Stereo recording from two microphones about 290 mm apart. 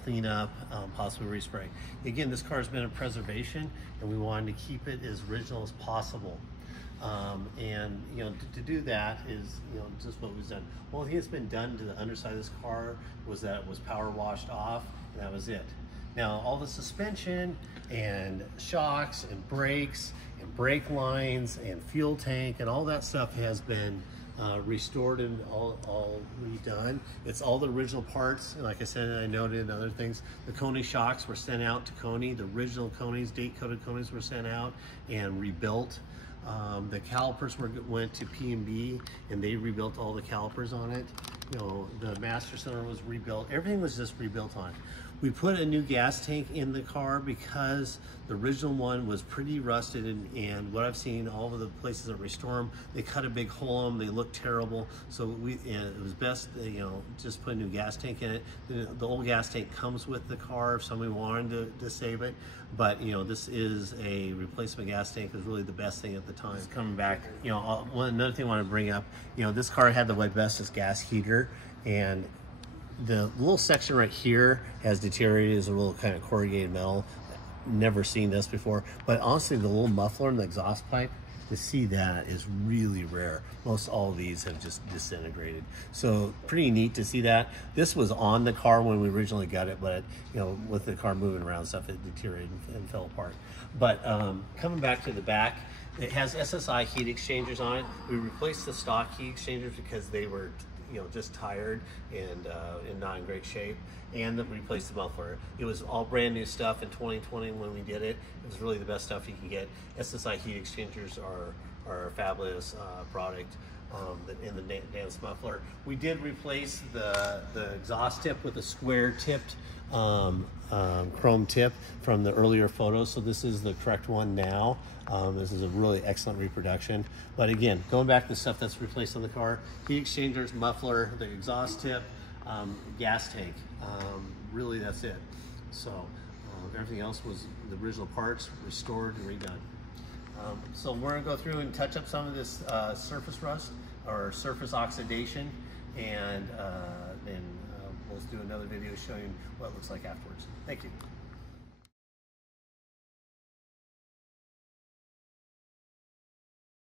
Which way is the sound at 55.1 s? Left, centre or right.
Right.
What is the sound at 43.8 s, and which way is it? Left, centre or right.
Speech, centre.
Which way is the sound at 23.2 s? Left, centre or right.
Right.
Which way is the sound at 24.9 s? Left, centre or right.
Right.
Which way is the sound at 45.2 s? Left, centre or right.
Right.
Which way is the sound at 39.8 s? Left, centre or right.
Centre.